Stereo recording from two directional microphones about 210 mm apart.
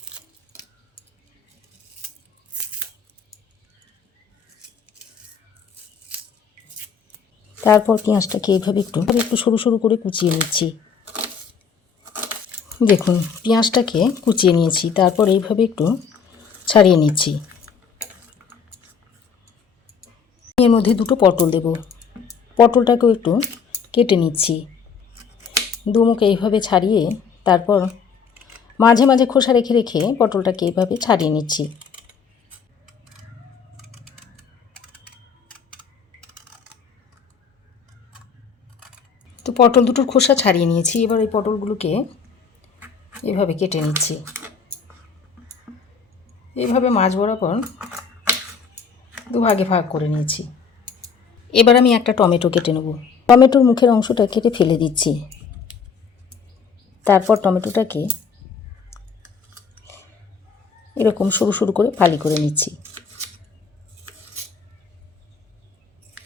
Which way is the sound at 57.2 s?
5° left (ahead or behind).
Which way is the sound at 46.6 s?
30° left (ahead or behind).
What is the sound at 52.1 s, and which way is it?
Speech, 25° left (ahead or behind).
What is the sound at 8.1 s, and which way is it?
Speech, 15° left (ahead or behind).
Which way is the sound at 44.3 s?
10° right (ahead or behind).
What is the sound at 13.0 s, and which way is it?
Speech, 20° left (ahead or behind).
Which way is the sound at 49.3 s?
25° left (ahead or behind).